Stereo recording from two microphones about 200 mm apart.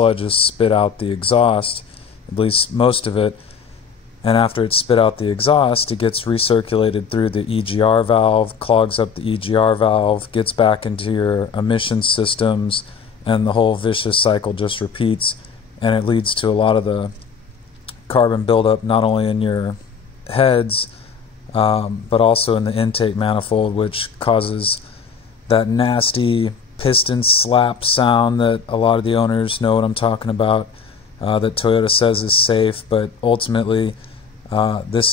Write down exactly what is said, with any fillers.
I just spit out the exhaust, at least most of it, and after it spit out the exhaust, it gets recirculated through the E G R valve, clogs up the E G R valve, gets back into your emission systems, and the whole vicious cycle just repeats, and it leads to a lot of the carbon buildup not only in your heads um, but also in the intake manifold, which causes that nasty piston slap sound that a lot of the owners know what I'm talking about, uh, that Toyota says is safe, but ultimately uh, this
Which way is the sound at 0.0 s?
25° left (ahead or behind).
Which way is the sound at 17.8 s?
30° left (ahead or behind).